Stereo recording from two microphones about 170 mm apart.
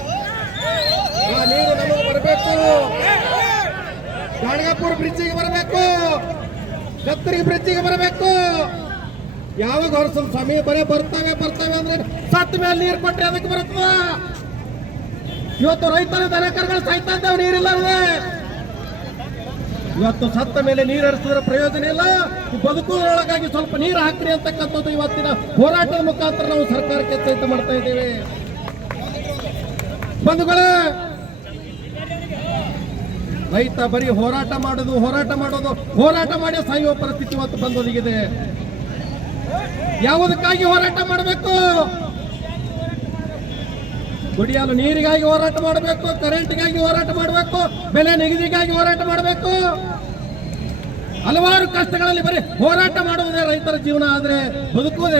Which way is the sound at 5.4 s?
65° right (ahead or behind).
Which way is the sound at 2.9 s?
40° right (ahead or behind).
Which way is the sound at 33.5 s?
30° right (ahead or behind).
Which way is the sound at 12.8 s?
45° right (ahead or behind).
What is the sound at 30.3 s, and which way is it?
A man's voice, 35° right (ahead or behind).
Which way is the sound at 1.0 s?
40° right (ahead or behind).